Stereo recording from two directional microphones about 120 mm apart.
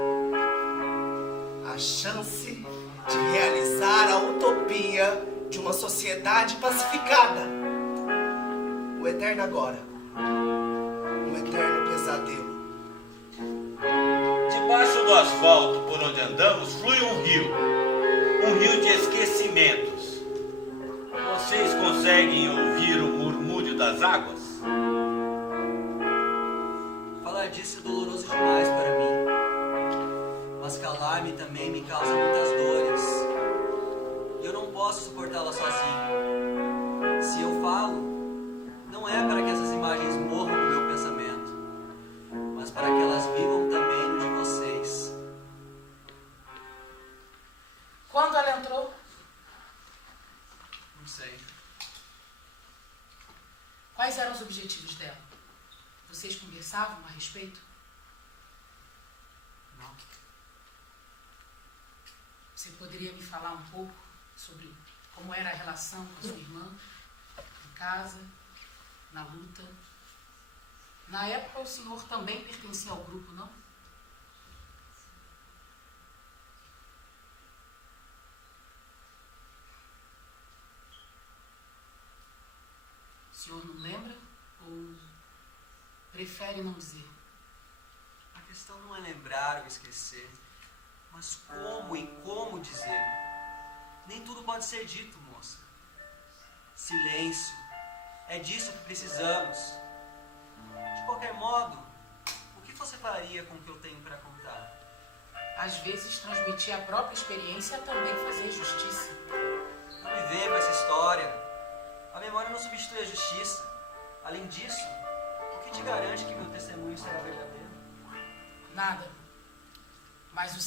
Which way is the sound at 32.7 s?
25° left (ahead or behind).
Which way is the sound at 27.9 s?
20° left (ahead or behind).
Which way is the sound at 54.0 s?
25° left (ahead or behind).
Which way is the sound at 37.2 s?
20° left (ahead or behind).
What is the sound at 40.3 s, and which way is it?
Music, 25° left (ahead or behind).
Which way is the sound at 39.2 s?
20° left (ahead or behind).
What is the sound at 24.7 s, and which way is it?
Music, 35° left (ahead or behind).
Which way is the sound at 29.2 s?
35° left (ahead or behind).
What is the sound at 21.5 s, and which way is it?
Music, 25° right (ahead or behind).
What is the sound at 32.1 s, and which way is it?
Music, 35° left (ahead or behind).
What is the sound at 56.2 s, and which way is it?
A woman's voice, 25° left (ahead or behind).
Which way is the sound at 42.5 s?
20° left (ahead or behind).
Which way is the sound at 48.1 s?
25° left (ahead or behind).